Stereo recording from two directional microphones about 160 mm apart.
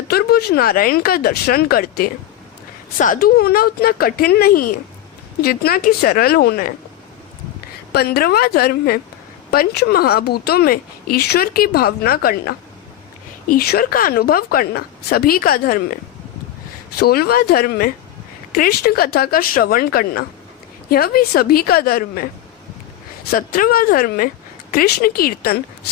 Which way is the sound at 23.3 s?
60° left (ahead or behind).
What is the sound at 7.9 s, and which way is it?
Speech, 80° left.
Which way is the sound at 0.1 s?
80° left.